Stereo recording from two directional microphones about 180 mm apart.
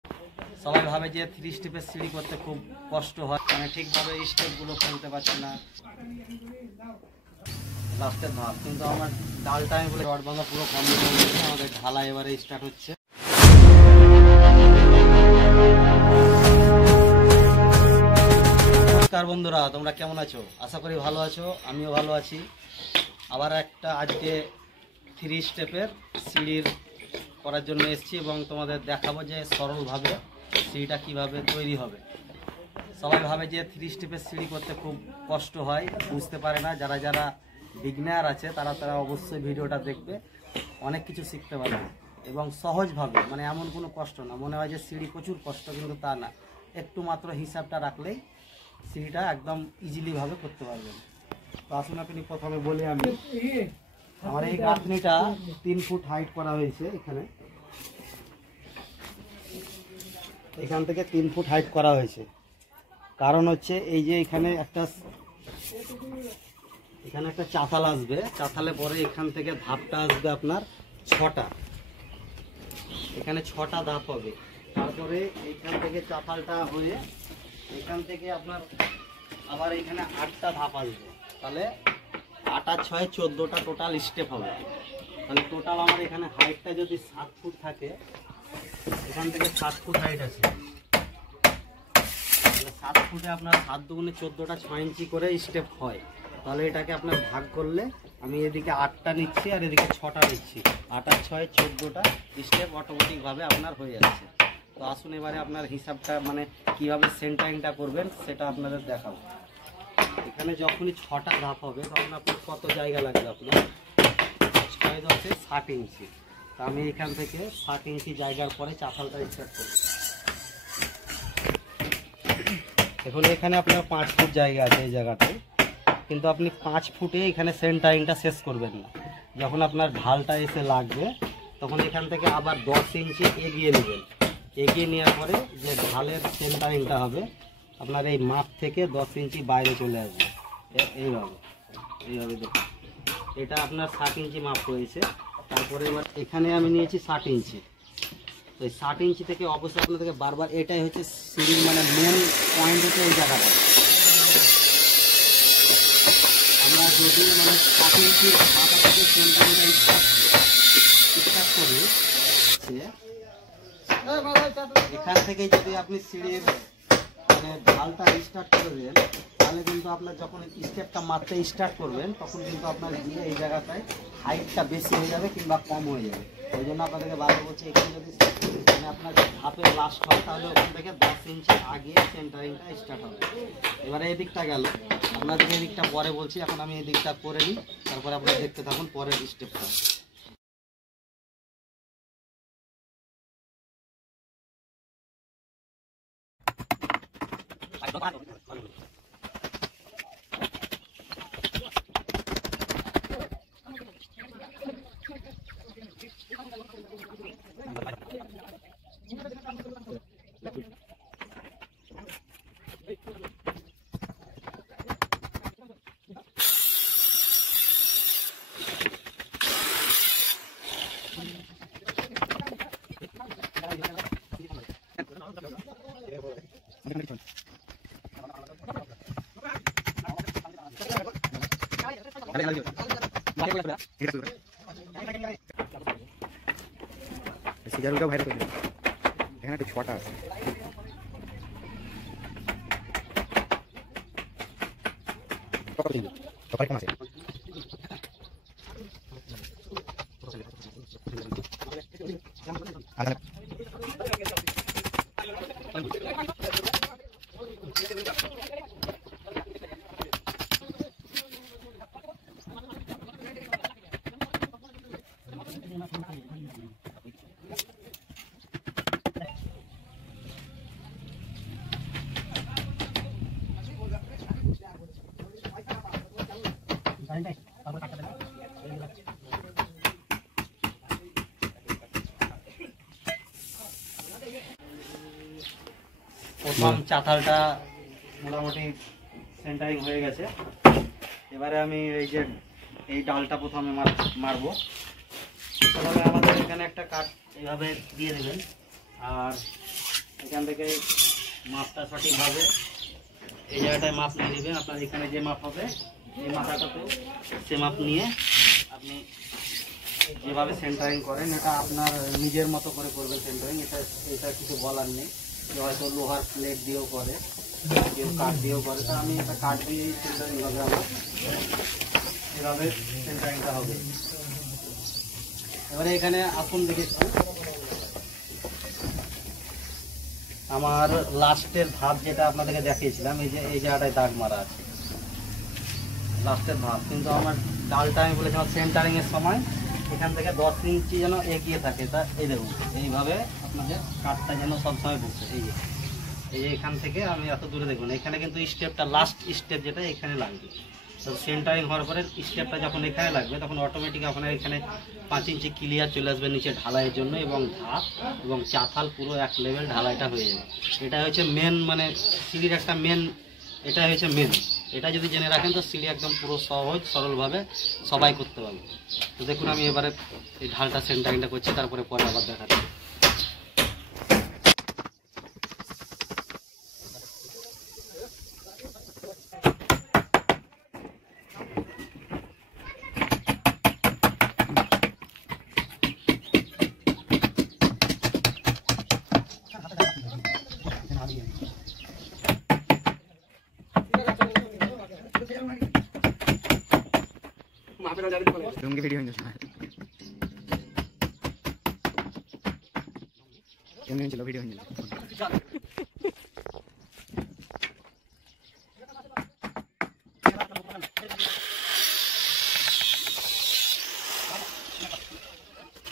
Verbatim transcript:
সবাই ভাবে যে থ্রি স্টেপের সিঁড়ি করতে খুব কষ্ট হয়, মানে ঠিকভাবে স্টেপগুলো ফেলতে পারছে না, লাস্টের ধাপ। কিন্তু আমার ডালটা আমি বলে রড ভাঙা পুরো কমপ্লিট হয়ে গেছে, আমাদের ঢালা এবারে স্টার্ট হচ্ছে। নমস্কার বন্ধুরা, তোমরা কেমন আছো? আশা করি ভালো আছো, আমিও ভালো আছি। আবার একটা আজকে থ্রি স্টেপের সিঁড়ির করার জন্য এসেছি এবং তোমাদের দেখাবো যে সরলভাবে সিঁড়িটা কিভাবে তৈরি হবে। সবাই ভাবে যে থ্রি স্টেপের সিঁড়ি করতে খুব কষ্ট হয়, বুঝতে পারে না। যারা যারা বিগিনার আছে তারা তারা অবশ্যই ভিডিওটা দেখবে, অনেক কিছু শিখতে পারবে এবং সহজভাবে, মানে এমন কোনো কষ্ট না। মনে হয় যে সিঁড়ি প্রচুর কষ্ট, কিন্তু তা না। একটু মাত্র হিসাবটা রাখলেই সিঁড়িটা একদম ইজিলিভাবে করতে পারবেন। তো আসুন আপনি প্রথমে বলি, আমি আমার এই গাঁথনিটা তিন ফুট হাইট করা হয়েছে। এখানে এখান থেকে তিন ফুট হাইট করা হয়েছে, কারণ হচ্ছে এই যে এখানে একটা এখানে একটা চাতাল আসবে, চাতালে পরে এখান থেকে ধাপটা আসবে আপনার ছটা, এখানে ছটা ধাপ হবে। তারপরে এইখান থেকে চাতালটা হয়ে এখান থেকে আপনার আবার এখানে আটটা ধাপ আসবে, তাহলে আট আর ছয় চোদ্দোটা টোটাল স্টেপ হবে। তাহলে টোটাল আমার এখানে হাইটটা যদি সাত ফুট থাকে, এখান থেকে সাত ফুট হাইট আছে, তাহলে সাত ফুটে আপনার সাত দুগুণে চোদ্দোটা ছয় ইঞ্চি করে স্টেপ হয়। তাহলে এটাকে আপনার ভাগ করলে আমি এদিকে আটটা নিচ্ছি আর এদিকে ছটা নিচ্ছি, আট আর ছয় চোদ্দোটা স্টেপ অটোমেটিকভাবে আপনার হয়ে যাচ্ছে। তো আসুন এবারে আপনার হিসাবটা, মানে কীভাবে সেন্টারিংটা করবেন সেটা আপনাদের দেখাবো। এখানে যখনই ছটা ধাপ হবে তখন আপনার কত জায়গা লাগবে, আপনার ছয় দশে ষাট ইঞ্চি। তা আমি এখান থেকে ষাট ইঞ্চি জায়গার পরে চাতালটা স্টার্ট করব। এখন এখানে আপনার পাঁচ ফুট জায়গা আছে এই জায়গাটায়, কিন্তু আপনি পাঁচ ফুটে এখানে সেন্টারিংটা শেষ করবেন না। যখন আপনার ঢালটা এসে লাগবে তখন এখান থেকে আবার দশ ইঞ্চি এগিয়ে নেবেন। এগিয়ে নেওয়ার পরে যে ঢালের সেন্টারিংটা হবে আপনার এই মাপ থেকে দশ ইঞ্চি বাইরে চলে আসবে, এইভাবে এইভাবে দেখুন। এটা আপনার ষাট ইঞ্চি মাপ হয়েছে। তারপরে এবার এখানে আমি নিয়েছি ষাট ইঞ্চি, তো এই ষাট ইঞ্চি থেকে অবশ্যই আপনাদেরকে বারবার, এটাই হচ্ছে সিঁড়ির মানে মেন পয়েন্ট হচ্ছে এই জায়গাটা। আমরা যদি মানে ষাট ইঞ্চির মাথা থেকে সেন্টারিংটা স্টার্ট করি, এখান থেকে যদি আপনি সিঁড়ির মানে ঢালটা স্টার্ট করে দেন, তাহলে কিন্তু আপনার যখন স্টেপটা মারতে স্টার্ট করবেন তখন কিন্তু আপনার গিয়ে এই জায়গাটায় হাইটটা বেশি হয়ে যাবে কিংবা কম হয়ে যাবে। ওই জন্য আপনাদেরকে বারবার বলছি, এখানে যদি মানে আপনার ধাপে লাস্ট হয় তাহলে ওখান থেকে দশ ইঞ্চি আগে সেন্টারিংটা স্টার্ট হবে। এবারে এই দিকটা গেল, আপনাদেরকে এই দিকটা পরে বলছি। এখন আমি এই দিকটা করে নিই, তারপরে আপনারা দেখতে থাকুন পরের স্টেপটা। সিজারুলটা বাইরে করে এখানে একটা ছটা আছে কত দিন তো কত আছে আরে প্রথম চাতালটা মোটামুটি সেন্টারিং হয়ে গেছে। এবারে আমি এই যে এই ডালটা প্রথমে মারবো। তাহলে আমাদের এখানে একটা কাট এইভাবে দিয়ে দেবেন, আর এখান থেকে মাপটা সঠিকভাবে এই জায়গাটায় মাপ নিয়ে নেবেন। আপনার এখানে যে মাপ হবে এই মাথাটাতেও সে মাপ নিয়ে আপনি যেভাবে সেন্টারিং করেন এটা আপনার নিজের মতো করে করবেন সেন্টারিং। এটা এটা কিছু বলার নেই, হয়তো লোহার প্লেট দিয়েও করে, কেউ কাঠ দিয়েও করে, তা আমি এটা কাঠ দিয়ে সেন্টারিং হবে আমার, এভাবে সেন্টারিংটা হবে। এবারে এখানে আসুন দেখি আমার লাস্টের ধাপ যেটা আপনাদেরকে দেখিয়েছিলাম, এই যে এই জায়গাটায় দাগ মারা আছে লাস্টের ধাপ, কিন্তু আমার ডালটা আমি বলেছিলাম সেন্টারিং এর সময় এখান থেকে দশ ইঞ্চি যেন এগিয়ে থাকে। তা এই দেখুন এইভাবে আপনাদের কাঠটা যেন সবসময় বসে, এই যে এই যে এখান থেকে আমি এত দূরে দেখুন, এখানে কিন্তু স্টেপটা লাস্ট স্টেপ যেটা এখানে লাগবে। তো সেন্টারিং হওয়ার পরে স্টেপটা যখন এখানে লাগবে তখন অটোমেটিক আপনার এখানে পাঁচ ইঞ্চি ক্লিয়ার চলে আসবে নিচে ঢালাইয়ের জন্য, এবং ধাপ এবং চাতাল পুরো এক লেভেল ঢালাইটা হয়ে যাবে। এটা হচ্ছে মেন, মানে সিঁড়ির একটা মেন, এটা হচ্ছে মেন। এটা যদি জেনে রাখেন তো সিঁড়ি একদম পুরো সহজ সরলভাবে সবাই করতে পারবে। তো দেখুন আমি এবারে এই ঢালটা সেন্টারিংটা করছি, তারপরে পরে আবার দেখাচ্ছি। लुंगी वीडियो है जो चलो वीडियो है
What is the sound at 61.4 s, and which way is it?
Speech, 40° left (ahead or behind).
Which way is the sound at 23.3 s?
15° left (ahead or behind).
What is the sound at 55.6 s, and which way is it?
Speech, 30° left (ahead or behind).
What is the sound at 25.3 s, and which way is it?
Speech, 15° left (ahead or behind).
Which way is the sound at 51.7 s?
10° left (ahead or behind).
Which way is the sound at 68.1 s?
25° left (ahead or behind).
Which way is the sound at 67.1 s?
40° left (ahead or behind).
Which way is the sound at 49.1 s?
15° left (ahead or behind).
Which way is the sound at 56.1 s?
20° left (ahead or behind).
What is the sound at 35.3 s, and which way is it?
Speech, 20° left (ahead or behind).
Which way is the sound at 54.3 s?
20° left (ahead or behind).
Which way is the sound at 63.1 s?
35° left (ahead or behind).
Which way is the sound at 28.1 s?
10° left (ahead or behind).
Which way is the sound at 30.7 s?
15° left (ahead or behind).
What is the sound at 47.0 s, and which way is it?
Speech, 20° left (ahead or behind).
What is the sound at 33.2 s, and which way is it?
Speech, 20° left (ahead or behind).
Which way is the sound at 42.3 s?
15° left (ahead or behind).